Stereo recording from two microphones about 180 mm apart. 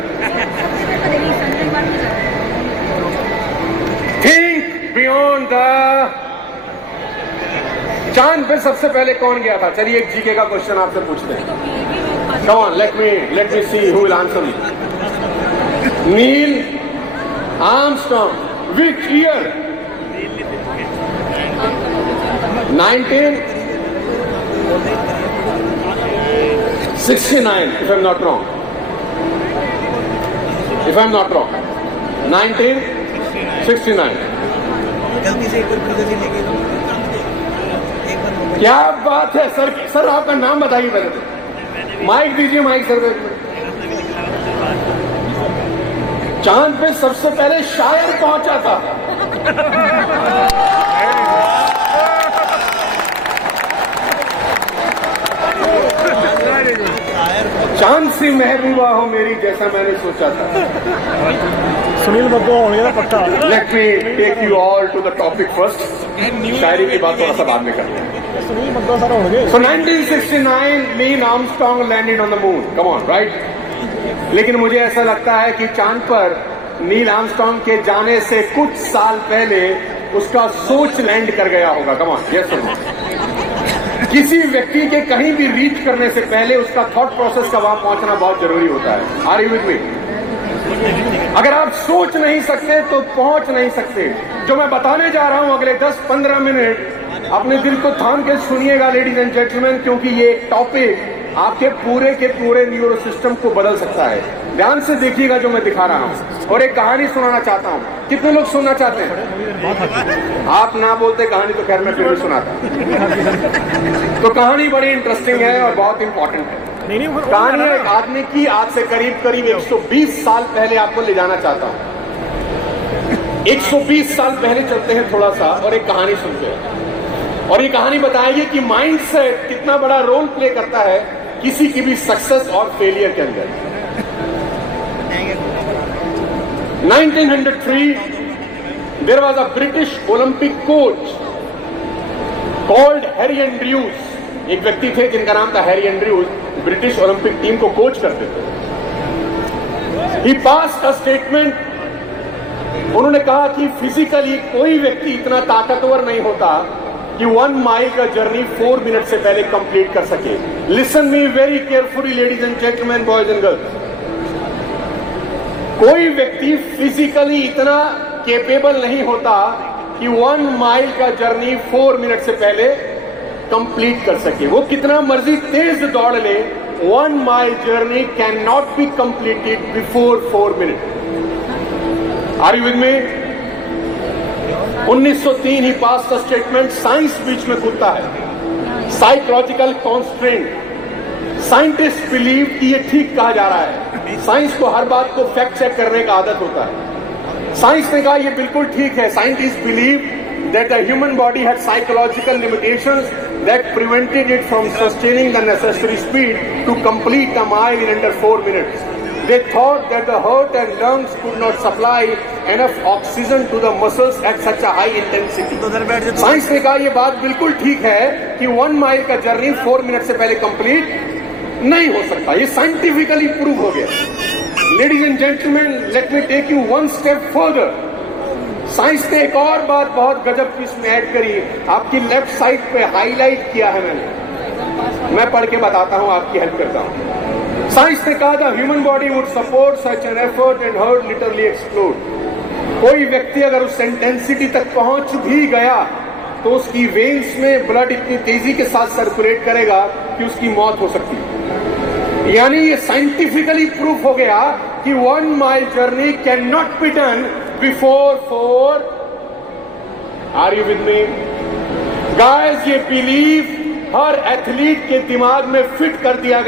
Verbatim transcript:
Think beyond the... चांद पे सबसे पहले कौन गया था? चलिए एक जीके का क्वेश्चन आपसे पूछते हैं. Come on, let me let me see who will answer me. Neil Armstrong. Which year? nineteen sixty-nine, if I'm not wrong. If I'm not wrong. nineteen sixty-nine. क्या बात है सर. सर आपका नाम बताइए पहले तो. माइक दीजिए, माइक सर. चांद पे सबसे पहले शायर पहुंचा था. चांद सी महबूबा हो मेरी, जैसा मैंने सोचा था. सुनील बब्बू हो गया पक्का. Let me take you all to the topic first. शायरी की बात थोड़ा सा बाद में करते हैं. So nineteen sixty-nine, Neil Armstrong landed on the moon. Come on, right? लेकिन मुझे ऐसा लगता है कि चांद पर नील आर्मस्ट्रांग के जाने से कुछ साल पहले उसका सोच लैंड कर गया होगा. Come on, yes or no? किसी व्यक्ति के कहीं भी रीच करने से पहले उसका थॉट प्रोसेस का वहां पहुंचना बहुत जरूरी होता है. Are you with me? अगर आप सोच नहीं सकते तो पहुंच नहीं सकते. जो मैं बताने जा रहा हूं अगले दस पंद्रह मिनट अपने दिल को थाम के सुनिएगा लेडीज एंड जेंटलमैन, क्योंकि ये एक टॉपिक आपके पूरे के पूरे न्यूरो सिस्टम को बदल सकता है. ध्यान से देखिएगा जो मैं दिखा रहा हूं. और एक कहानी सुनाना चाहता हूं. कितने लोग सुनना चाहते हैं? आप ना बोलते कहानी तो खैर मैं फिर भी सुनाता. तो कहानी बड़ी इंटरेस्टिंग है और बहुत इंपॉर्टेंट है. कहानी एक आदमी की आज से करीब करीब एक सौ बीस साल पहले आपको ले जाना चाहता हूं. एक सौ बीस साल पहले चलते हैं थोड़ा सा और एक कहानी सुनते हैं. और ये कहानी बताएगी कि माइंडसेट कितना बड़ा रोल प्ले करता है किसी की भी सक्सेस और फेलियर के अंदर. nineteen oh three, there was a British Olympic coach called Harry Andrews. एक व्यक्ति थे जिनका नाम था Harry Andrews. British Olympic team को कोच करते थे. He passed a statement. उन्होंने कहा कि फिजिकली कोई व्यक्ति इतना ताकतवर नहीं होता कि वन माइल का जर्नी फोर मिनट से पहले कंप्लीट कर सके. Listen me very carefully ladies and gentleman, boys and girls. कोई व्यक्ति फिजिकली इतना केपेबल नहीं होता कि वन माइल का जर्नी फोर मिनट से पहले कंप्लीट कर सके. वो कितना मर्जी तेज दौड़ ले, one mile journey can not be completed before four minute. Are you with me? उन्नीस सौ तीन ही पास का स्टेटमेंट. साइंस बीच में कूदता है. Psychological constraint. साइंटिस्ट बिलीव कि ये ठीक कहा जा रहा है. साइंस को हर बात को फैक्ट चेक करने का आदत होता है. साइंस ने कहा ये बिल्कुल ठीक है. Scientist believe that the human body had psychological limitations that prevented it from sustaining the necessary speed to complete a mile in under four minutes. They thought that the heart and lungs could not supply enough oxygen to the muscles at such a high intensity. Science ने कहा ये बात बिल्कुल ठीक है कि one mile का journey four minute से पहले कंप्लीट नहीं हो सकता. ये साइंटिफिकली प्रूव हो गया. Ladies and gentleman, let me take you one step further. Science ने एक और बात बहुत गजब की इसमें ऐड करी. आपकी लेफ्ट साइड पे हाईलाइट किया है मैंने. मैं पढ़ के बताता हूं, आपकी हेल्प करता हूं. साइंस ने कहा the human body would support such an effort and heart literally explode. कोई व्यक्ति अगर उस इंटेंसिटी तक पहुंच भी गया तो उसकी वेन्स में ब्लड इतनी तेजी के साथ सर्कुलेट करेगा कि उसकी मौत हो सकती है. यानी ये साइंटिफिकली प्रूफ हो गया कि one mile journey can not be done before four. Are you with me guys? ये बिलीव हर एथलीट के दिमाग में फिट कर दिया गया.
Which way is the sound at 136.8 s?
30° left (ahead or behind).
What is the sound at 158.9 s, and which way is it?
A man's voice, 25° left (ahead or behind).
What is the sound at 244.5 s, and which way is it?
Speech, 25° left (ahead or behind).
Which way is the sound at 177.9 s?
25° left (ahead or behind).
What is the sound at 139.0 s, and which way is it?
A man's voice, 30° left (ahead or behind).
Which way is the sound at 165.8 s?
20° left (ahead or behind).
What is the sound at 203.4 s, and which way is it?
A man's voice, 20° left (ahead or behind).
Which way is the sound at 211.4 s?
20° left (ahead or behind).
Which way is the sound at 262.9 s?
25° left (ahead or behind).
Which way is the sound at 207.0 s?
20° left (ahead or behind).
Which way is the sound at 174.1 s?
25° left (ahead or behind).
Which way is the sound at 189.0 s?
25° left (ahead or behind).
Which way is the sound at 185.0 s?
25° left (ahead or behind).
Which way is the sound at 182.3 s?
25° left (ahead or behind).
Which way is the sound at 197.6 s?
20° left (ahead or behind).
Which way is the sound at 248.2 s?
25° left (ahead or behind).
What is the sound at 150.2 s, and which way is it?
A man's voice, 25° left (ahead or behind).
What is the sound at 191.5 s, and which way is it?
A man's voice, 30° left (ahead or behind).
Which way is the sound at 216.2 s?
20° left (ahead or behind).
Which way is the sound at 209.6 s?
20° left (ahead or behind).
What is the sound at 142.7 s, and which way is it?
A man's voice, 30° left (ahead or behind).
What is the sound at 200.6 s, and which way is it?
A man's voice, 15° left (ahead or behind).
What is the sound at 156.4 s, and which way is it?
A man's voice, 25° left (ahead or behind).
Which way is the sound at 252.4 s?
25° left (ahead or behind).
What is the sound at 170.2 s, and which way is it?
A man's voice, 25° left (ahead or behind).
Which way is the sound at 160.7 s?
25° left (ahead or behind).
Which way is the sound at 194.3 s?
25° left (ahead or behind).